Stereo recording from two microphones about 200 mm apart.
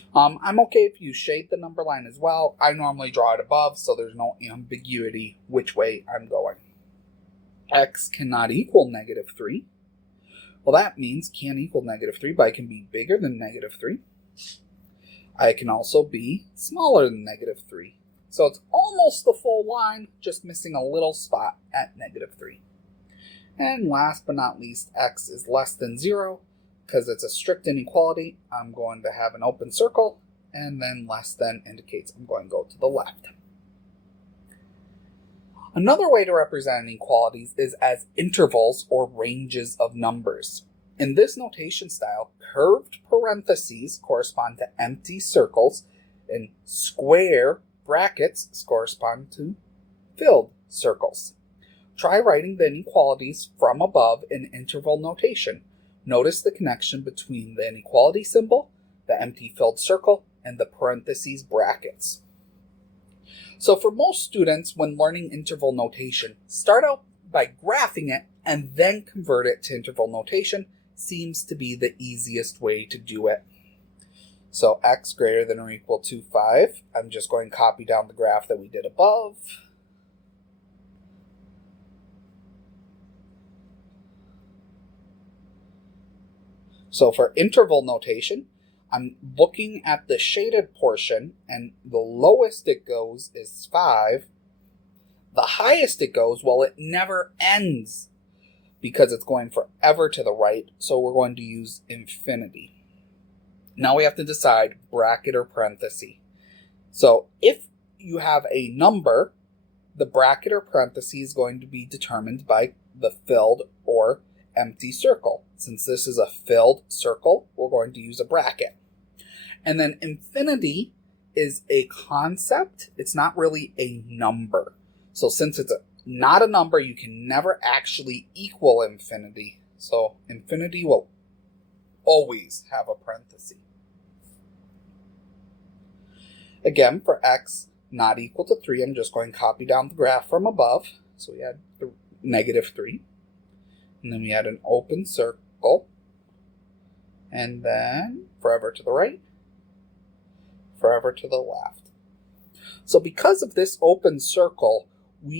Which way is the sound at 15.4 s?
20° left (ahead or behind).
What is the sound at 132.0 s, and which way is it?
Speech, 25° left (ahead or behind).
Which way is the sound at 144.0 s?
25° left (ahead or behind).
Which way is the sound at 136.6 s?
25° left (ahead or behind).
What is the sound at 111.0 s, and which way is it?
Speech, 25° left (ahead or behind).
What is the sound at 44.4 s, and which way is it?
Speech, 15° left (ahead or behind).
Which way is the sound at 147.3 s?
25° left (ahead or behind).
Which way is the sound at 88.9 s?
25° left (ahead or behind).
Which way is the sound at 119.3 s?
25° left (ahead or behind).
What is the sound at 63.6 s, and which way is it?
Speech, 25° left (ahead or behind).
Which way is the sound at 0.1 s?
15° left (ahead or behind).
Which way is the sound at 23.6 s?
25° left (ahead or behind).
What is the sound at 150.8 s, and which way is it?
Speech, 25° left (ahead or behind).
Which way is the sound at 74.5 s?
30° left (ahead or behind).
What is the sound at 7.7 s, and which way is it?
Speech, 20° left (ahead or behind).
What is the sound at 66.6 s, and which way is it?
Speech, 15° left (ahead or behind).